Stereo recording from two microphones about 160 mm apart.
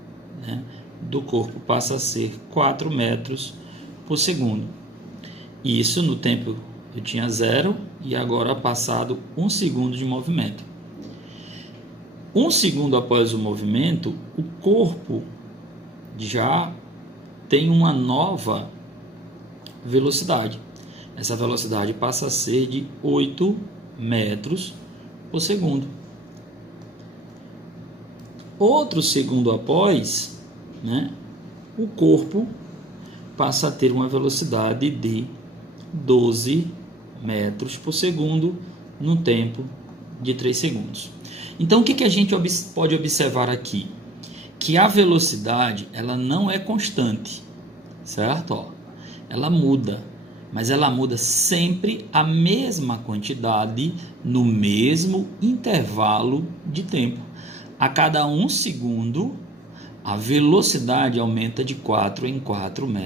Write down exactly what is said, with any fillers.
né, do corpo passa a ser quatro metros por segundo. Isso no tempo eu tinha zero e agora passado um segundo de movimento. Um segundo após o movimento, o corpo já tem uma nova velocidade. Essa velocidade passa a ser de oito metros por segundo. Outro segundo após, né, o corpo passa a ter uma velocidade de doze metros por segundo no tempo de três segundos. Então, o que, que a gente ob- pode observar aqui? Que a velocidade ela não é constante, certo? Ó, ela muda, mas ela muda sempre a mesma quantidade no mesmo intervalo de tempo. A cada um segundo, a velocidade aumenta de quatro em quatro metros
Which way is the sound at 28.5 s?
35° right (ahead or behind).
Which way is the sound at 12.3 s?
40° right (ahead or behind).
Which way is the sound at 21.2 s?
40° right (ahead or behind).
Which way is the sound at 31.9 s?
40° right (ahead or behind).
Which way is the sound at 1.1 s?
40° right (ahead or behind).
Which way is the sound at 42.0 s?
40° right (ahead or behind).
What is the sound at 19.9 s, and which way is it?
Speech, 40° right (ahead or behind).